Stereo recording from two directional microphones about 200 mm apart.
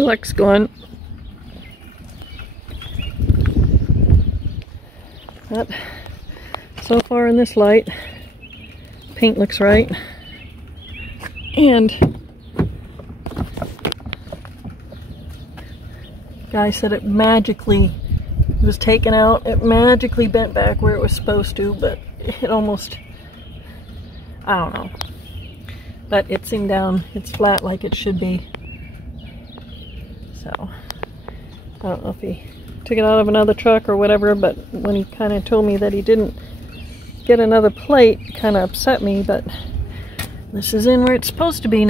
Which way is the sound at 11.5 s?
30° left (ahead or behind).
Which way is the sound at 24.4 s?
15° left (ahead or behind).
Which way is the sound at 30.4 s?
15° left (ahead or behind).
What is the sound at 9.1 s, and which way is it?
Speech, 15° left (ahead or behind).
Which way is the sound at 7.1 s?
10° left (ahead or behind).